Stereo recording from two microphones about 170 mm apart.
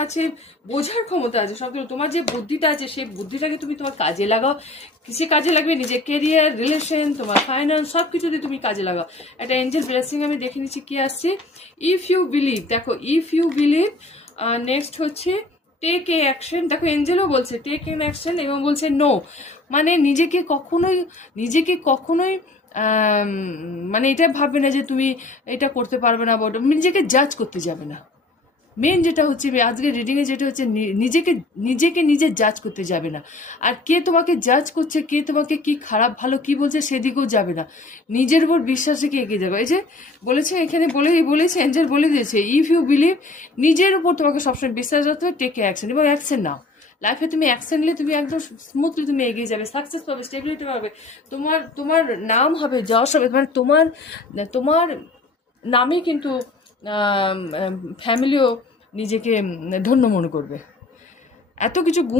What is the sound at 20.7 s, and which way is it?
A woman's voice, 45° left (ahead or behind).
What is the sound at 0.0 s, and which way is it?
A woman's voice, 40° left (ahead or behind).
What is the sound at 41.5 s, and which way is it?
A woman's voice, 50° left (ahead or behind).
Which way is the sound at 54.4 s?
40° left (ahead or behind).